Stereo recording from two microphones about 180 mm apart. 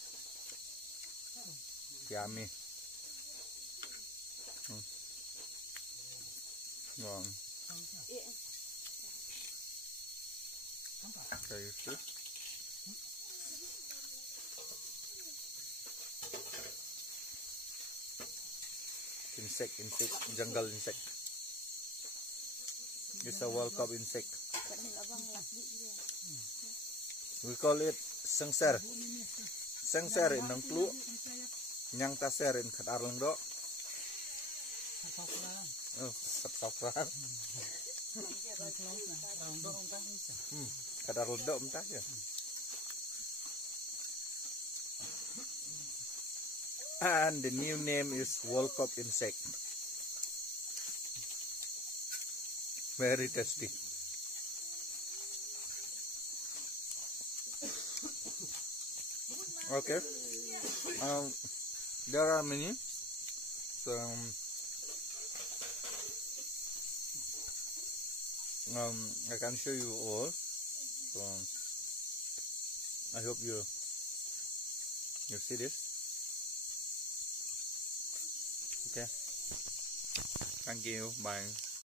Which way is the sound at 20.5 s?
10° left (ahead or behind).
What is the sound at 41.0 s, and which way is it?
Speech, 10° left (ahead or behind).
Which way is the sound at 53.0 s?
15° left (ahead or behind).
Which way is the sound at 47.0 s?
10° left (ahead or behind).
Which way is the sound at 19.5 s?
15° left (ahead or behind).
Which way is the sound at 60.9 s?
15° left (ahead or behind).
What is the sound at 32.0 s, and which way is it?
Cricket, 15° left (ahead or behind).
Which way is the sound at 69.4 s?
15° left (ahead or behind).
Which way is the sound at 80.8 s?
Centre (ahead or behind).